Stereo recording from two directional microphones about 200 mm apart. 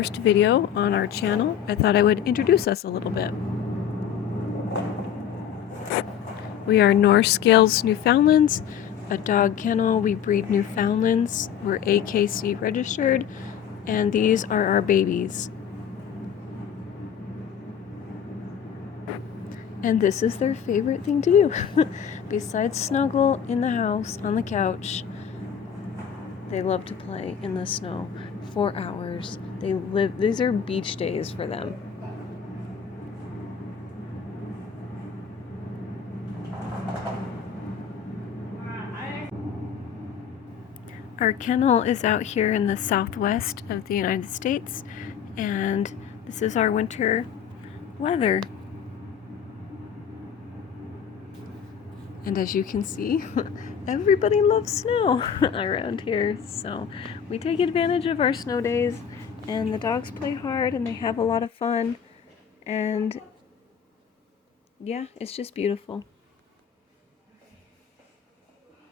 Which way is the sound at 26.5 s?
35° left (ahead or behind).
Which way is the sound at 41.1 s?
40° left (ahead or behind).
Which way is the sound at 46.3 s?
35° left (ahead or behind).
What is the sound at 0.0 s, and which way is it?
Speech, 60° left (ahead or behind).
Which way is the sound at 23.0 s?
35° left (ahead or behind).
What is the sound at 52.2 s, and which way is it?
A woman's voice, 45° left (ahead or behind).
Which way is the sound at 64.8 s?
30° left (ahead or behind).